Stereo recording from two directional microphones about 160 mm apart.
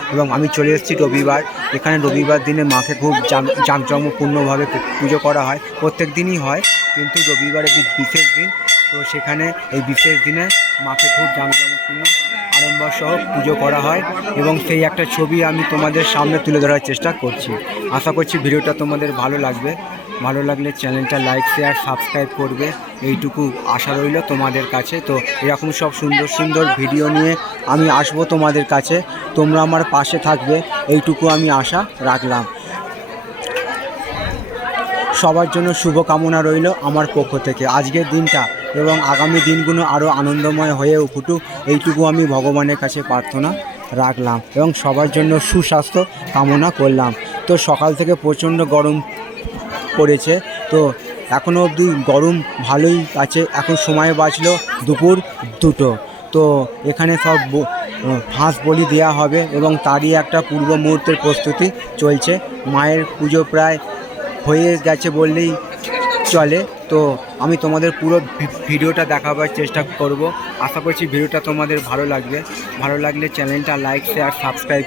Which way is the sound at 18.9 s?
25° left (ahead or behind).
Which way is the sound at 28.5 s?
25° right (ahead or behind).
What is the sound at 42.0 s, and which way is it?
A man's voice, 25° right (ahead or behind).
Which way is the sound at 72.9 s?
30° left (ahead or behind).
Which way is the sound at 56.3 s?
35° right (ahead or behind).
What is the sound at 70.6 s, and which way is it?
Speech, 15° left (ahead or behind).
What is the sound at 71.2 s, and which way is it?
Speech, 30° left (ahead or behind).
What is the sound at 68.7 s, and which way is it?
Speech, centre (ahead or behind).